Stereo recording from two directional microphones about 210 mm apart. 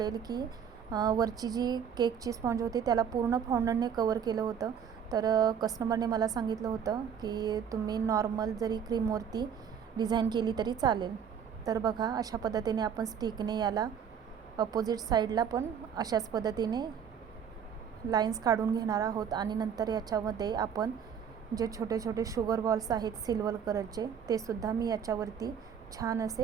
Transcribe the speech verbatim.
की वरची जी केकची स्पॉन्ज होती त्याला पूर्ण फाउंडंटने कवर केलं होतं. तर कस्टमरने मला सांगितलं होतं की तुम्ही नॉर्मल जरी क्रीमवरती डिझाईन केली तरी चालेल. तर बघा अशा पद्धतीने आपण स्टिकने याला अपोजिट साईडला पण अशाच पद्धतीने लाईन्स काढून घेणार आहोत. आणि नंतर याच्यामध्ये आपण जे छोटे छोटे शुगर बॉल्स आहेत सिल्वर कलरचे ते सुद्धा मी याच्यावरती छान असे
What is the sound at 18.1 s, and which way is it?
A woman's voice, 15° right (ahead or behind).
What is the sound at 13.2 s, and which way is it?
A woman's voice, 20° right (ahead or behind).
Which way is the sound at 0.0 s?
20° right (ahead or behind).